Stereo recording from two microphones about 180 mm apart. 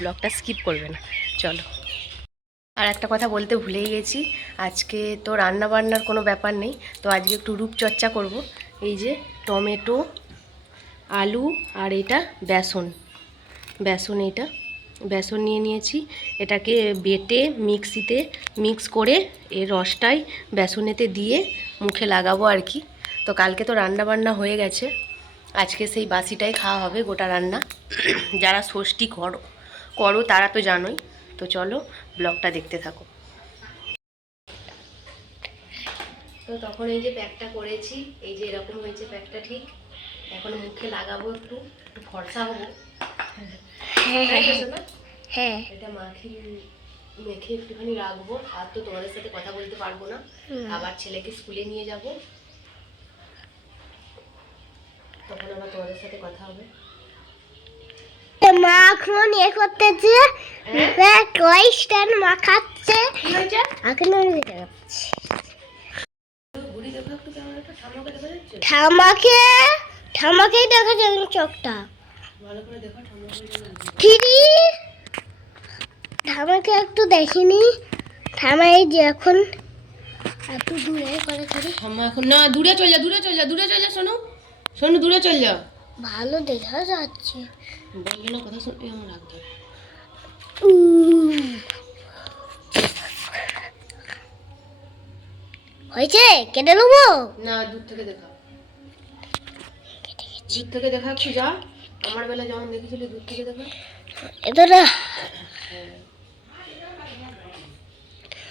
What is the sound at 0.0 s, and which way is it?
Speech, centre (ahead or behind).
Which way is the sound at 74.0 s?
5° left (ahead or behind).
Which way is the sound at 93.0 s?
15° right (ahead or behind).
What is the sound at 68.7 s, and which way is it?
A woman's voice, 5° left (ahead or behind).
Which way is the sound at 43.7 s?
Centre (ahead or behind).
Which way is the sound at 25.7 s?
5° right (ahead or behind).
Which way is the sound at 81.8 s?
40° right (ahead or behind).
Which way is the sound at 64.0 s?
15° left (ahead or behind).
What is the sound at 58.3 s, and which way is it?
A child's voice, 5° left (ahead or behind).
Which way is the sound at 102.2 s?
15° right (ahead or behind).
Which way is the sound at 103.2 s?
5° left (ahead or behind).